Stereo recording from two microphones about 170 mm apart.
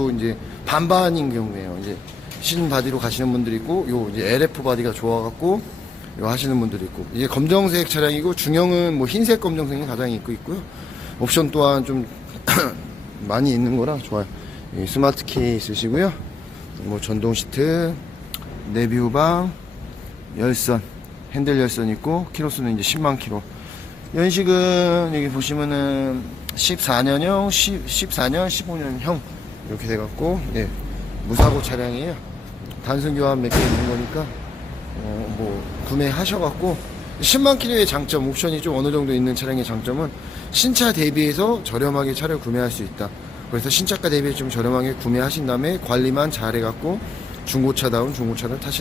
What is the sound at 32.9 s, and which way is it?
Speech, 10° left (ahead or behind).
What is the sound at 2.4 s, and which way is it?
Speech, centre (ahead or behind).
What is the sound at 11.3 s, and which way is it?
Speech, centre (ahead or behind).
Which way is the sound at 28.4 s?
15° right (ahead or behind).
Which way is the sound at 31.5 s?
Centre (ahead or behind).